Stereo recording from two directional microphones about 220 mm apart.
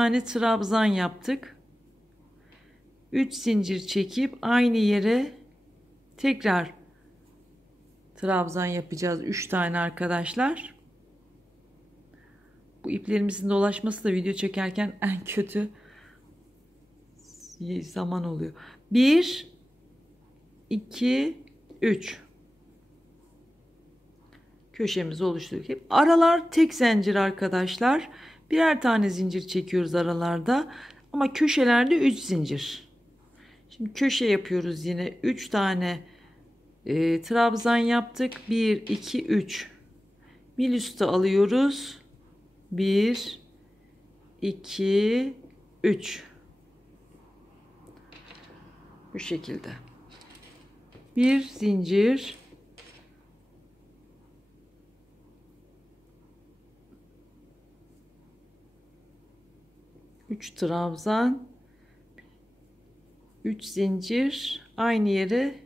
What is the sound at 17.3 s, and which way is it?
Speech, centre (ahead or behind).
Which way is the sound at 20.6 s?
Centre (ahead or behind).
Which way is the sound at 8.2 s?
5° right (ahead or behind).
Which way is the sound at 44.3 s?
Centre (ahead or behind).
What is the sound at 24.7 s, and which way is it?
A woman's voice, centre (ahead or behind).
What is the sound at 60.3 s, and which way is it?
Speech, centre (ahead or behind).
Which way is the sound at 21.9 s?
Centre (ahead or behind).